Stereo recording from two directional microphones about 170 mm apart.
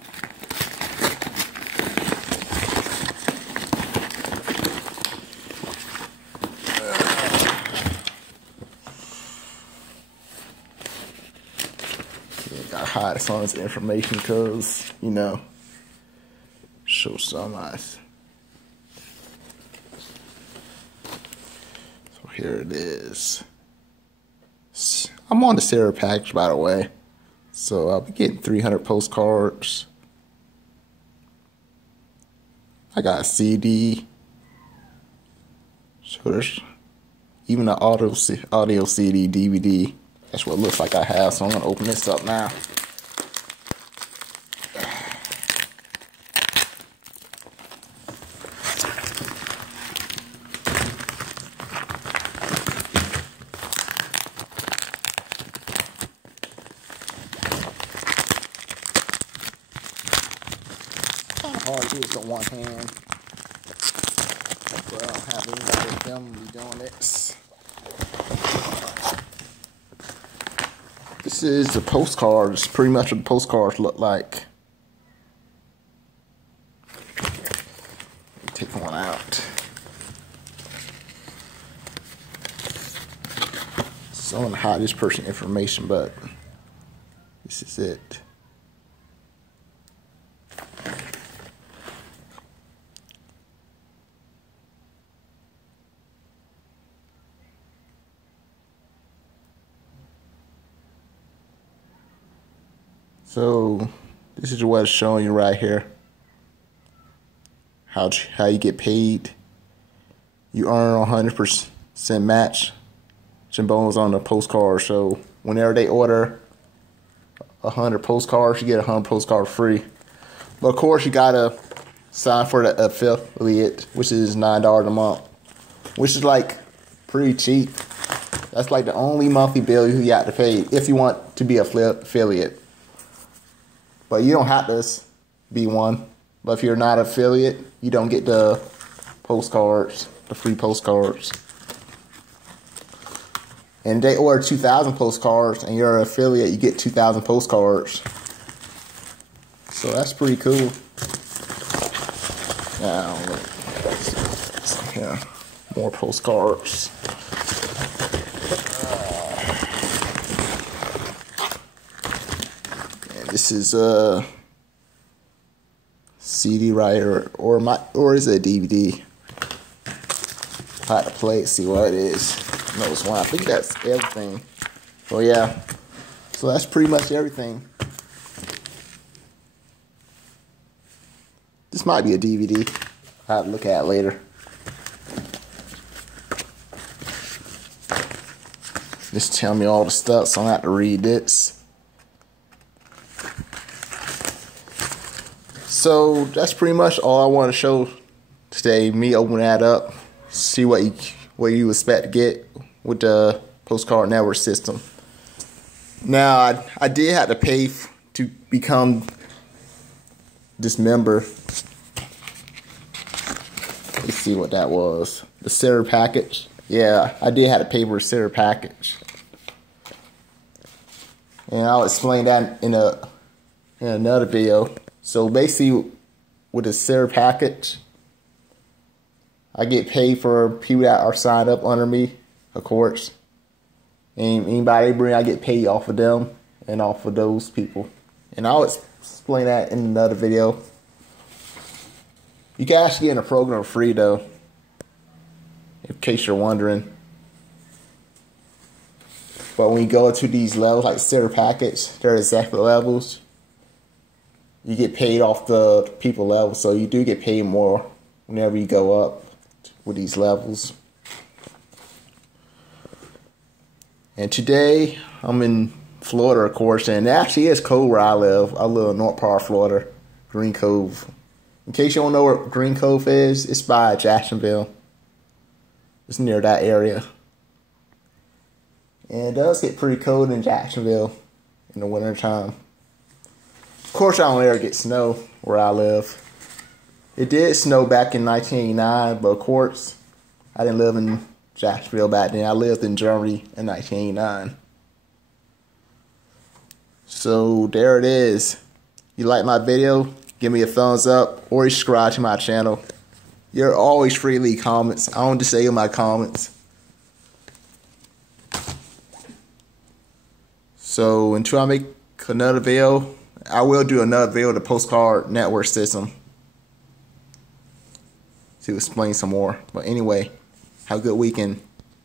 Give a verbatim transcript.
Gotta hide some of this information because, you know, show some eyes. So here it is. I'm on the Sarah package, by the way. So I'll be getting three hundred postcards. I got a C D. So there's even an audio, audio C D, D V D. That's what it looks like I have. So I'm going to open this up now. Hard to use the one hand. Well, I don't have anybody with them be doing this. This is the postcards. Pretty much what the postcards look like. Take one out. So I'm gonna hide this person information, but this is it. So this is what it's showing you right here. How how you get paid. You earn one hundred percent match bonus on the postcard. So whenever they order one hundred postcards, you get one hundred postcards free. But of course, you gotta sign for the affiliate, which is nine dollars a month, which is like pretty cheap. That's like the only monthly bill you got to pay if you want to be an affiliate. But you don't have to be one. But if you're not an affiliate, you don't get the postcards, the free postcards. And they order two thousand postcards, and you're an affiliate, you get two thousand postcards. So that's pretty cool. Now, yeah, more postcards. This is uh C D right, or or my or is it a D V D? I had to play it, see what it is. I know it's one. I think that's everything. So yeah, so that's pretty much everything. This might be a D V D. I'll have to look at it later. Just tell me all the stuff, so I don't have to read this. So that's pretty much all I want to show today. Me open that up, see what you what you expect to get with the Postcard Network system. Now I I did have to pay f to become this member. Let's see what that was. The Sarah package. Yeah, I did have to pay for a Sarah package, and I'll explain that in a in another video. So basically, with the Sarah package, I get paid for people that are signed up under me, of course. And anybody they bring, I get paid off of them and off of those people. And I'll explain that in another video. You can actually get in the program for free though, in case you're wondering. But when you go to these levels, like Sarah package, they're exactly levels. You get paid off the people level, so you do get paid more whenever you go up with these levels. And today I'm in Florida, of course, and it actually is cold where I live. I live in North Park, Florida, Green Cove. In case you don't know where Green Cove is, it's by Jacksonville. It's near that area. And it does get pretty cold in Jacksonville in the winter time. Of course, I don't ever get snow where I live. It did snow back in nineteen eighty-nine, but of course, I didn't live in Jacksonville back then. I lived in Germany in nineteen eighty-nine. So there it is. You like my video? Give me a thumbs up or subscribe to my channel. You're always free to leave comments. I don't disable my comments. So until I make another video, I will do another video of the Postcard Network system to explain some more. But anyway, have a good weekend.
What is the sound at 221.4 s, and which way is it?
Speech, 25° left (ahead or behind).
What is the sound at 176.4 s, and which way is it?
Speech, 25° left (ahead or behind).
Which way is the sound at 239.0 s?
20° left (ahead or behind).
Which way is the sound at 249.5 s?
40° left (ahead or behind).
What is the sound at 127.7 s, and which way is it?
Speech, 5° left (ahead or behind).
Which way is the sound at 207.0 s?
Centre (ahead or behind).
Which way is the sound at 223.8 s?
10° left (ahead or behind).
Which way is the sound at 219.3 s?
30° left (ahead or behind).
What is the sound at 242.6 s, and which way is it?
Speech, 35° left (ahead or behind).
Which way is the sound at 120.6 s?
5° left (ahead or behind).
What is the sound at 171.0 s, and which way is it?
Speech, 10° left (ahead or behind).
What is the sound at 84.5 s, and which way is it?
Speech, 10° right (ahead or behind).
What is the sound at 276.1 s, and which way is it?
Speech, 10° left (ahead or behind).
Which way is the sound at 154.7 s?
15° left (ahead or behind).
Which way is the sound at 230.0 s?
25° left (ahead or behind).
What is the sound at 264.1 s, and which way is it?
Speech, 5° left (ahead or behind).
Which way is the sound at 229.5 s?
25° left (ahead or behind).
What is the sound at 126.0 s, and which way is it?
Speech, 15° left (ahead or behind).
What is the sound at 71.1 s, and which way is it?
Speech, centre (ahead or behind).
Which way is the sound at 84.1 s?
Centre (ahead or behind).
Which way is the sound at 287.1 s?
15° left (ahead or behind).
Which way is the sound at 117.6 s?
5° left (ahead or behind).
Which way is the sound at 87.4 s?
15° right (ahead or behind).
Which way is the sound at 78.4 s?
10° right (ahead or behind).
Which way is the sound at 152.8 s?
5° left (ahead or behind).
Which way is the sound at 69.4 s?
30° left (ahead or behind).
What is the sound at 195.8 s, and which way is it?
Speech, 5° right (ahead or behind).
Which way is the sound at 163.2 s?
10° right (ahead or behind).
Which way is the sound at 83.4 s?
20° left (ahead or behind).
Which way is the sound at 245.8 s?
10° left (ahead or behind).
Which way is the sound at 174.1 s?
10° right (ahead or behind).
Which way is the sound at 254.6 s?
40° left (ahead or behind).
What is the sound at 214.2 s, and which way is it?
Speech, 35° left (ahead or behind).